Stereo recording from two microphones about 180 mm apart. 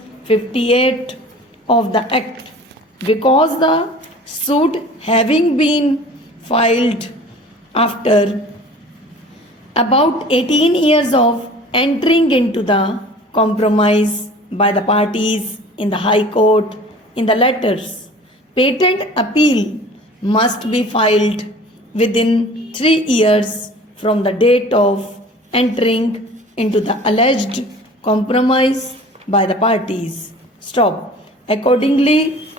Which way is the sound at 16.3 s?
30° left (ahead or behind).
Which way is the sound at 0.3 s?
30° left (ahead or behind).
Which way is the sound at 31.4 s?
30° left (ahead or behind).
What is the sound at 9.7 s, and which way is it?
A woman's voice, 30° left (ahead or behind).